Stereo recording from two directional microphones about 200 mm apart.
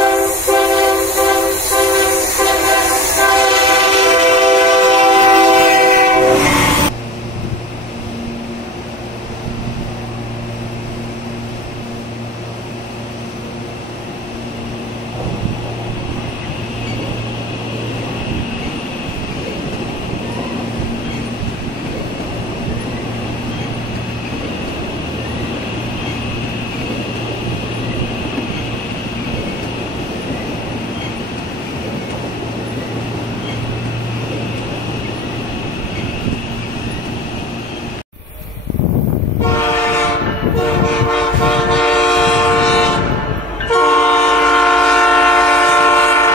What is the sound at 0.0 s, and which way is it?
Train, 20° right (ahead or behind).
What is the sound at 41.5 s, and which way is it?
Train, 5° left (ahead or behind).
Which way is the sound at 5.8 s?
40° right (ahead or behind).